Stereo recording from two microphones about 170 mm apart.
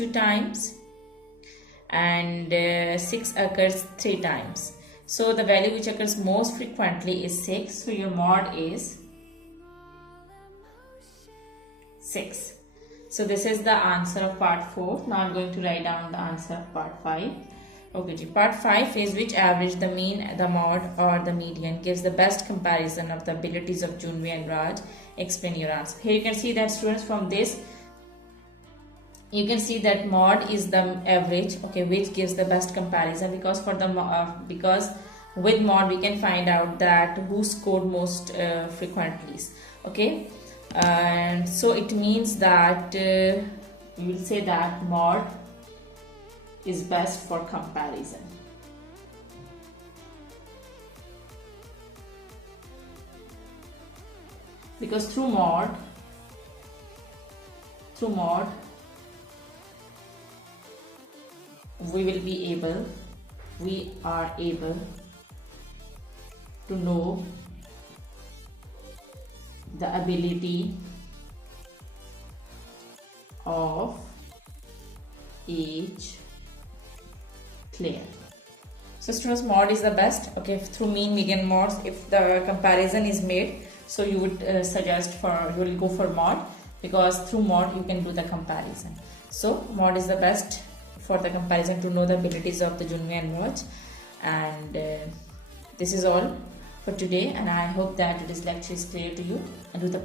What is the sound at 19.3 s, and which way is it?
A woman's voice, 55° left (ahead or behind).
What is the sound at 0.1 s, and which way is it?
A woman's voice, 70° left (ahead or behind).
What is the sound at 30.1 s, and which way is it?
A woman's voice, 65° left (ahead or behind).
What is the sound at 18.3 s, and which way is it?
A woman's voice, 80° left.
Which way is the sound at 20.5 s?
45° left (ahead or behind).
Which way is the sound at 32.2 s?
65° left (ahead or behind).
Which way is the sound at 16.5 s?
40° left (ahead or behind).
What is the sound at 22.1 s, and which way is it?
A woman's voice, 75° left (ahead or behind).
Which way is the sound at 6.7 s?
75° left (ahead or behind).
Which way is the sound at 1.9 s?
70° left (ahead or behind).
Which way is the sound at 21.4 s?
90° left.